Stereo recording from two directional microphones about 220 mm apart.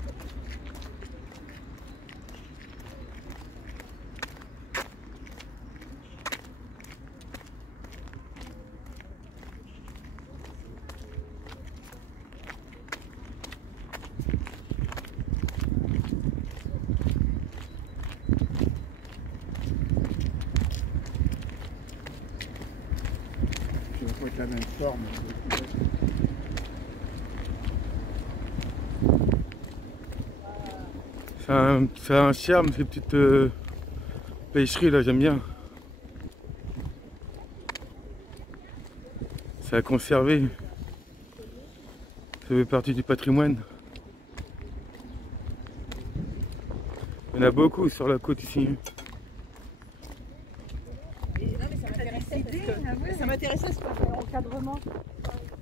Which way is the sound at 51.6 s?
45° left (ahead or behind).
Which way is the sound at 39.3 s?
5° left (ahead or behind).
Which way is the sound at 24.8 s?
30° left (ahead or behind).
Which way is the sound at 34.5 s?
5° left (ahead or behind).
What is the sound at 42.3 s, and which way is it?
Speech, centre (ahead or behind).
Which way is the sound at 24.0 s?
45° left (ahead or behind).